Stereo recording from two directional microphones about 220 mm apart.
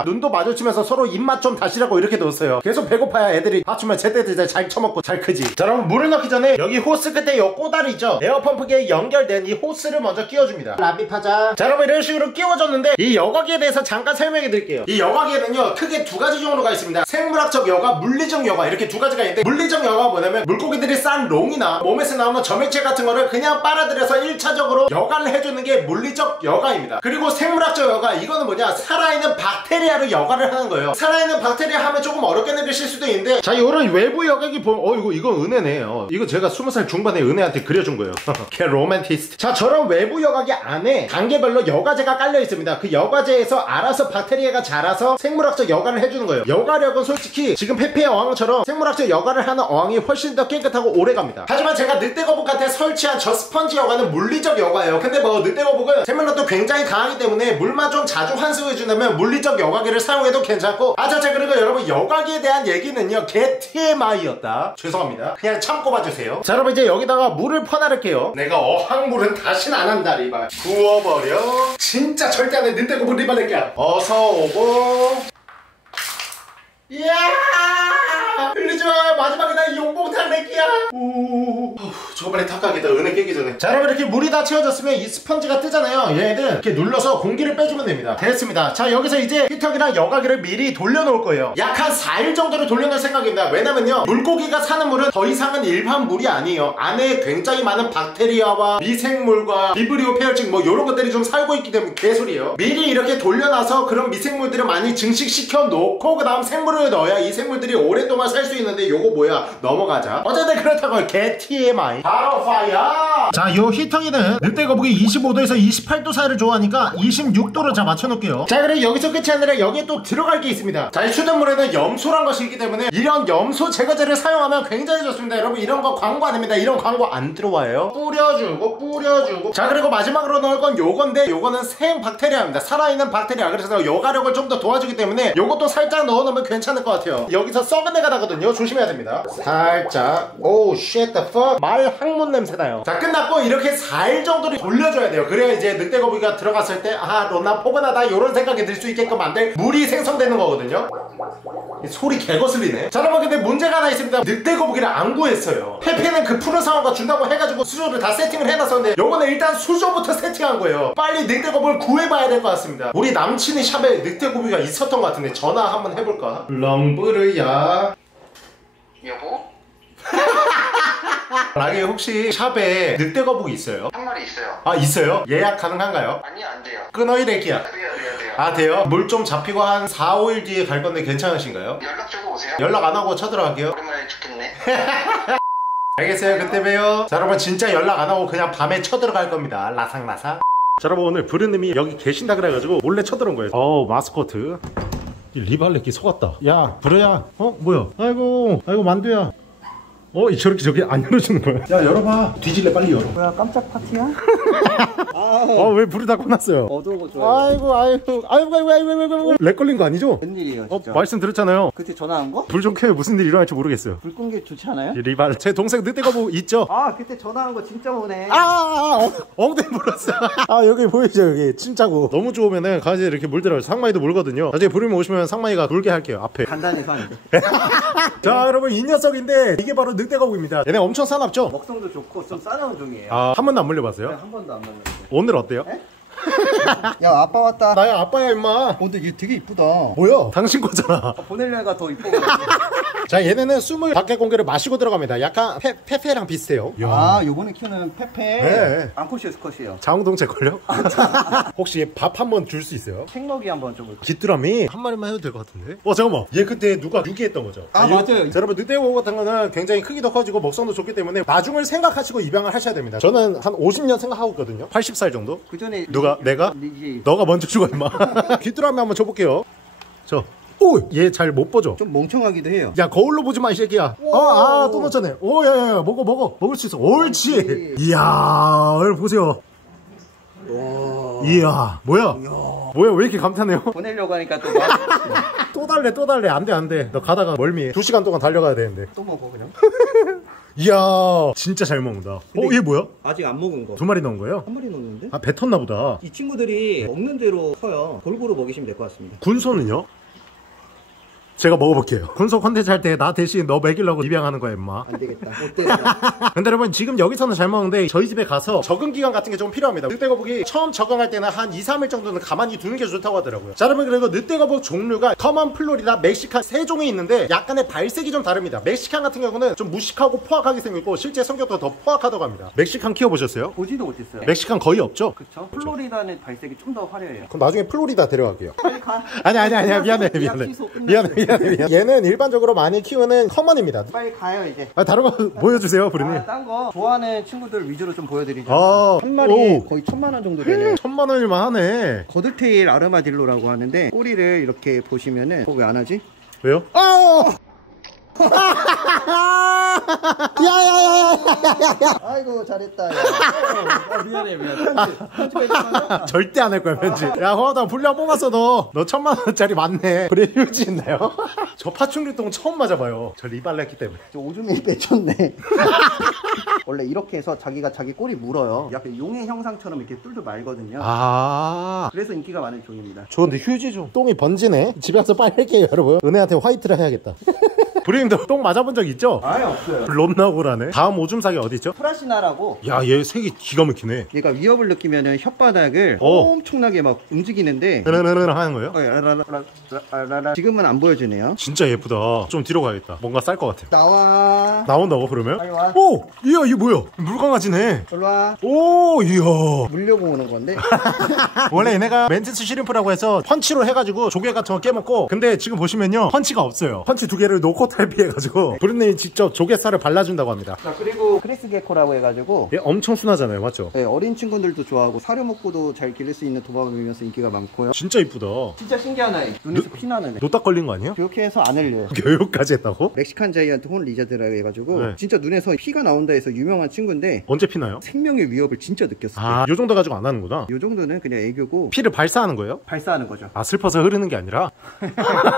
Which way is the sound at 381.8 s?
20° right (ahead or behind).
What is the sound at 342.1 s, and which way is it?
Speech, 55° right (ahead or behind).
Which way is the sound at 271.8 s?
40° right (ahead or behind).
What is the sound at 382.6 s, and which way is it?
Speech, 5° left (ahead or behind).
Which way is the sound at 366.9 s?
15° left (ahead or behind).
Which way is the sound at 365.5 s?
5° right (ahead or behind).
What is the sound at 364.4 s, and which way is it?
Speech, 20° left (ahead or behind).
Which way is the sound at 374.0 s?
25° right (ahead or behind).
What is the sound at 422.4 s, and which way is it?
Speech, 15° left (ahead or behind).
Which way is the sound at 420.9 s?
40° right (ahead or behind).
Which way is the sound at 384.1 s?
45° right (ahead or behind).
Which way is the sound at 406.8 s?
10° left (ahead or behind).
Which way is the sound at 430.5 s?
50° right (ahead or behind).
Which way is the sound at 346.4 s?
5° left (ahead or behind).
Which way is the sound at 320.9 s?
5° right (ahead or behind).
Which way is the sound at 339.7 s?
35° right (ahead or behind).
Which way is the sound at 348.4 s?
5° left (ahead or behind).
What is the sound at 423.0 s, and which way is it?
Speech, 40° right (ahead or behind).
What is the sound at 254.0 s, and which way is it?
Speech, 10° right (ahead or behind).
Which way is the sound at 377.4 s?
25° right (ahead or behind).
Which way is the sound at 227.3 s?
15° left (ahead or behind).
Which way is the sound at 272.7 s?
5° right (ahead or behind).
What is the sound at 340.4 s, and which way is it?
Speech, 5° left (ahead or behind).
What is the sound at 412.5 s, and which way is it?
Speech, 10° left (ahead or behind).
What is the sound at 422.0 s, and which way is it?
Speech, centre (ahead or behind).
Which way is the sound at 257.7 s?
35° right (ahead or behind).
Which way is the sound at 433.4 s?
10° left (ahead or behind).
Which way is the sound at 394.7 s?
5° left (ahead or behind).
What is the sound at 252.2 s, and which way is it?
Speech, 10° right (ahead or behind).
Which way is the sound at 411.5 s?
30° left (ahead or behind).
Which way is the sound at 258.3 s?
10° left (ahead or behind).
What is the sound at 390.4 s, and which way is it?
Speech, 50° right (ahead or behind).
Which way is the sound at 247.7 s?
25° right (ahead or behind).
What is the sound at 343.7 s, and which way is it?
Speech, 45° right (ahead or behind).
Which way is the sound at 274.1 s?
15° left (ahead or behind).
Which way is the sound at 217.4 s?
10° left (ahead or behind).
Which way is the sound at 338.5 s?
15° left (ahead or behind).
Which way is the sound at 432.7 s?
10° right (ahead or behind).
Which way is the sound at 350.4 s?
20° right (ahead or behind).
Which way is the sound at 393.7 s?
40° left (ahead or behind).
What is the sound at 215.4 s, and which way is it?
Speech, centre (ahead or behind).